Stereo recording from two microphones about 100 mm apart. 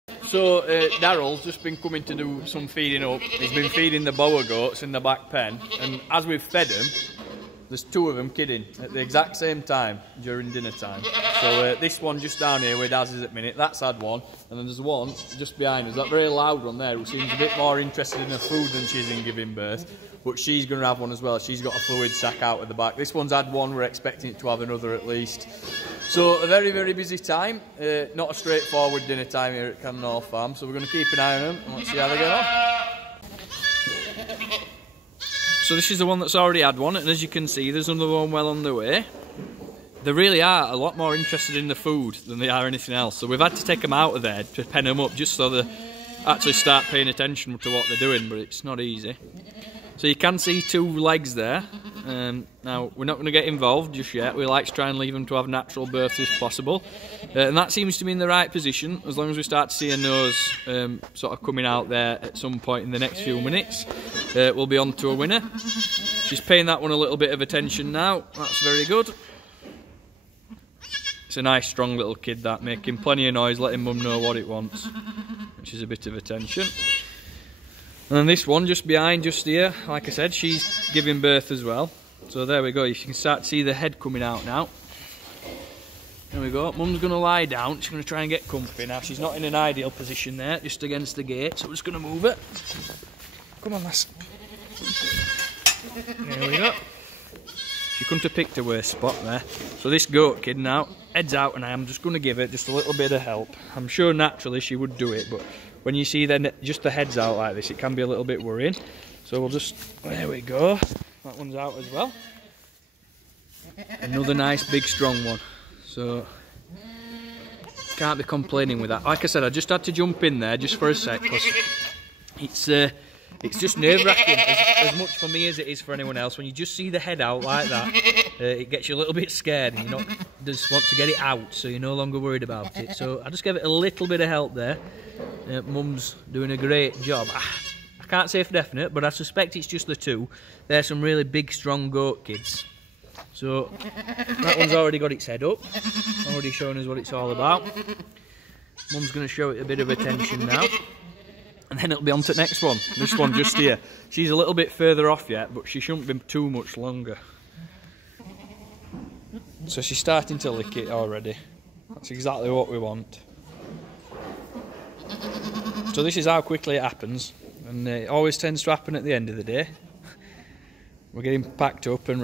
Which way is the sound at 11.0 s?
45° right (ahead or behind).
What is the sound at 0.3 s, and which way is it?
Speech, 20° left (ahead or behind).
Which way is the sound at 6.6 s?
35° left (ahead or behind).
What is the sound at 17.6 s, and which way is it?
A man's voice, 35° left (ahead or behind).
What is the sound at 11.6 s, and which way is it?
Speech, 25° left (ahead or behind).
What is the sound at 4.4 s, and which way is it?
Speech, centre (ahead or behind).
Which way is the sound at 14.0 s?
55° left (ahead or behind).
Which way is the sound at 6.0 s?
20° left (ahead or behind).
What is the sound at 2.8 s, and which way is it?
Speech, 10° right (ahead or behind).